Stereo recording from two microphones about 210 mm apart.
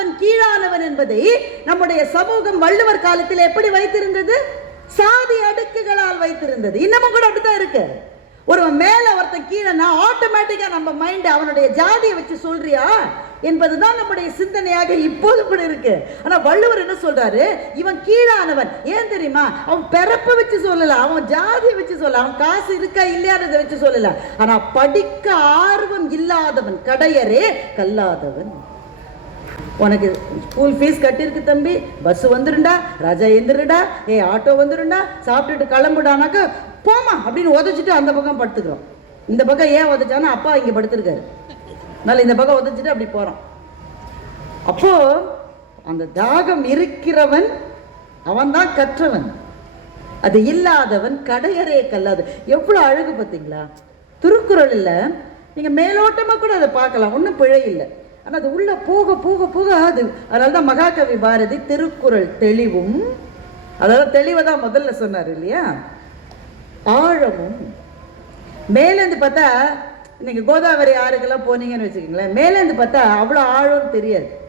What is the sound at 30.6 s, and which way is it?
A man's voice, 45° right (ahead or behind).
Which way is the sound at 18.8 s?
45° right (ahead or behind).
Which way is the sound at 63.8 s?
45° right (ahead or behind).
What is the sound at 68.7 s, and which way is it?
A man's voice, 45° right (ahead or behind).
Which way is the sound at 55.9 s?
45° right (ahead or behind).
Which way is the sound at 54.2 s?
45° right (ahead or behind).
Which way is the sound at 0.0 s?
45° right (ahead or behind).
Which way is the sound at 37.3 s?
45° right (ahead or behind).